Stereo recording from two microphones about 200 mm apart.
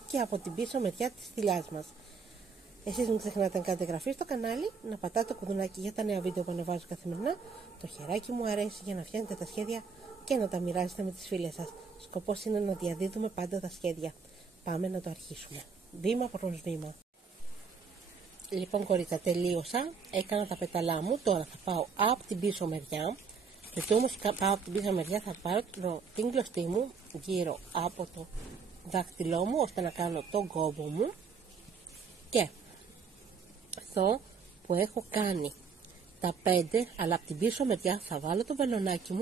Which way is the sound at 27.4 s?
30° right (ahead or behind).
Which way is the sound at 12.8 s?
Centre (ahead or behind).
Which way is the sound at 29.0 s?
30° right (ahead or behind).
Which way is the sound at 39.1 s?
30° right (ahead or behind).